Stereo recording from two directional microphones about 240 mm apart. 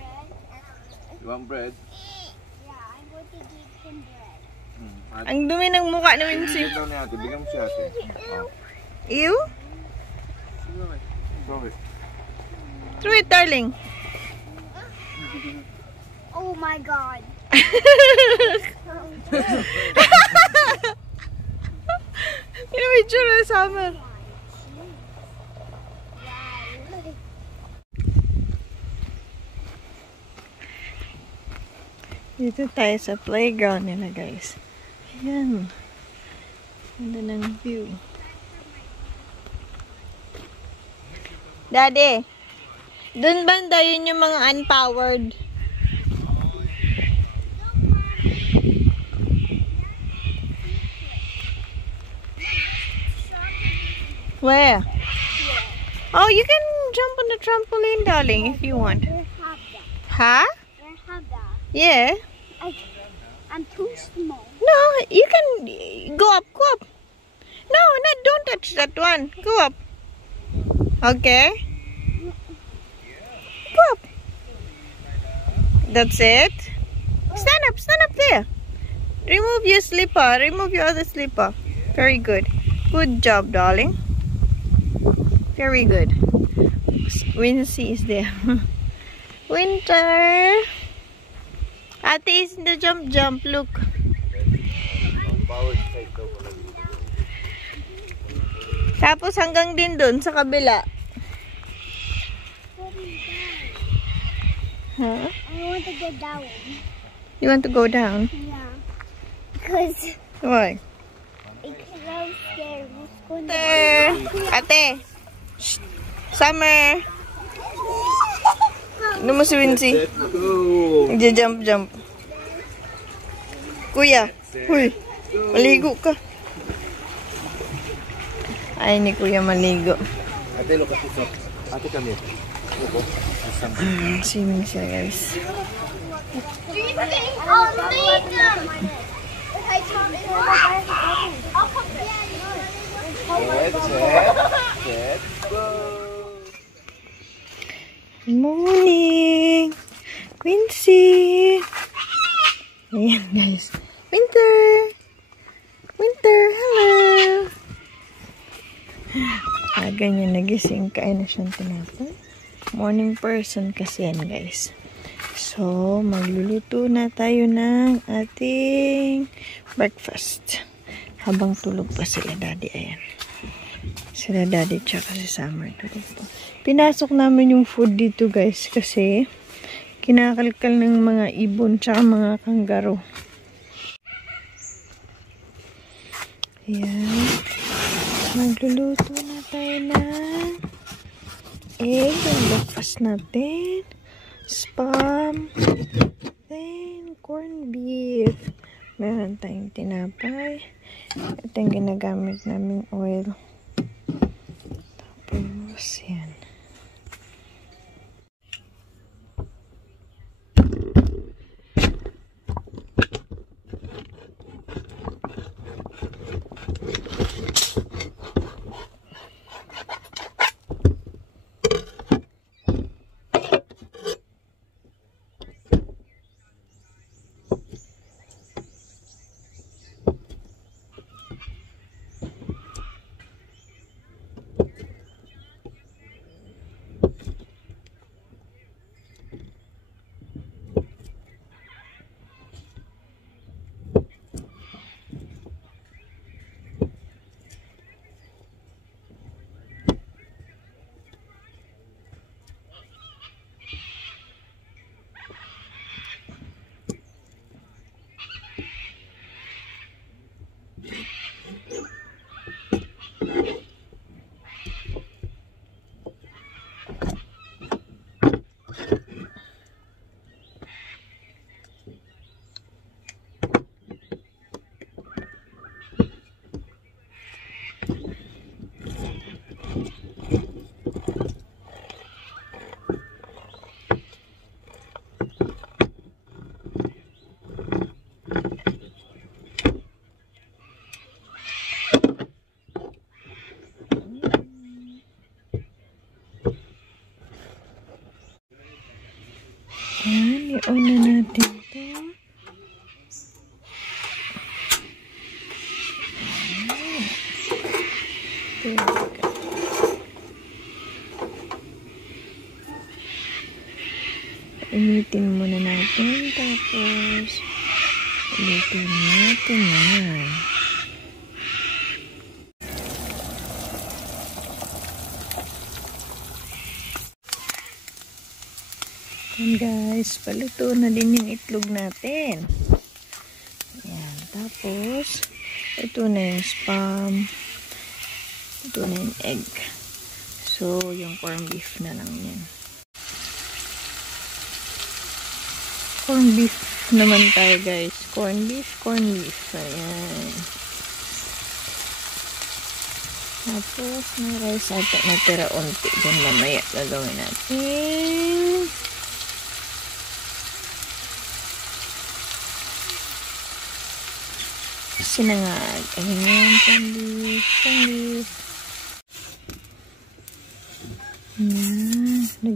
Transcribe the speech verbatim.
You want bread? Yeah, I'm going to give him bread. Hmm. Ang dumi ng mukha ni Wincy. Bigyan mo siya ate. Ew? Throw it. Throw it, darling. Oh my God. You know, it's your summer. Dito tayo sa playground nila, guys. Ayan. Ganda ng view. Daddy, dun banda yun yung mga unpowered. Where? Oh, you can jump on the trampoline, darling, if you want. Huh? Yeah. I, I'm too small. No, you can go up, go up. No, not, don't touch that one. Go up. Okay. Go up. That's it. Stand up, stand up there. Remove your slipper. Remove your other slipper. Very good. Good job, darling. Very good. Wincy is there. Winter. Ate is in the jump jump. Look. Tapos hanggang din dun sa kabila. Huh? I want to go down. You want to go down? Yeah. Because. Why? It's so scary. There. Ate. Shh. Summer. Ano mo si Wincy? Nagja-jump jump. Kuya. Huy. Maligo ka. Ay, ni Kuya maligo. Ate, look at this. Ate, come here. Swimming siya, guys. Good morning, Wincy. Ayan, guys. Winter. Winter, hello. Ah, ganyan, nagising. Kain na siyang tinapay. Morning person kasi yan, guys. So, magluluto na tayo ng ating breakfast. Habang tulog pa sila, daddy. Ayan. Sila, daddy, tsaka si Summer. Tulog pa. Pinasok namin yung food dito, guys. Kasi, kinakalkal ng mga ibon tsaka mga kangaroo. Ayan. Magluluto na tayo ng egg ang breakfast natin. Spam. Then, corned beef. Meron tayong tinapay. Ito yung ginagamit naming oil. Pusing. Yan, i-on na natin ito. Initin muna natin, tapos ulitin natin yan. Yan guys, paluto na din yung itlog natin. Yan, tapos ito na yung spam, ito na yung egg. So yung corned beef na lang yan. Corned beef naman tayo guys, corned beef, corned beef. Ayan. Tapos may rice ata na tira unti dyan, mamaya gagawin natin. Sinangag. Ayan, corned beef, corned beef. Ayan.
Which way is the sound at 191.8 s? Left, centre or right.
Centre.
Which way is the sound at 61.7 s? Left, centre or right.
Centre.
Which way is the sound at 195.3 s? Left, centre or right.
Left.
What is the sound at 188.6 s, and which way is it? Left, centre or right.
Speech, centre.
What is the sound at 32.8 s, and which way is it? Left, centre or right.
Speech, centre.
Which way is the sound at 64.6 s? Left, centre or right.
Centre.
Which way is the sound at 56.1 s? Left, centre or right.
Centre.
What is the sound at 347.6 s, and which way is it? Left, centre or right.
Speech, centre.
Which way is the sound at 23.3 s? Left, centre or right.
Centre.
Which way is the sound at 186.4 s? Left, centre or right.
Centre.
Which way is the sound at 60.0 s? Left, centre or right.
Centre.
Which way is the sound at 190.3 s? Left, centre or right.
Centre.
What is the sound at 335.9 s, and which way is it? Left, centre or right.
Speech, centre.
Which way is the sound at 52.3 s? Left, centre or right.
Right.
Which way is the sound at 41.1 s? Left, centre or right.
Centre.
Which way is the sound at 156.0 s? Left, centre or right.
Centre.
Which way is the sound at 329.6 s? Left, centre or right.
Centre.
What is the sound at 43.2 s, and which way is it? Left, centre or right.
A woman's voice, centre.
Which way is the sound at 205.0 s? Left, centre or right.
Centre.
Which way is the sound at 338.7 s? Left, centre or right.
Centre.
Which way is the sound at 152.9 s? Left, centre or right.
Centre.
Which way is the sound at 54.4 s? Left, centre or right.
Left.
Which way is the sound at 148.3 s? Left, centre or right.
Centre.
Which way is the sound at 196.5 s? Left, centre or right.
Centre.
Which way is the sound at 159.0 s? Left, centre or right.
Centre.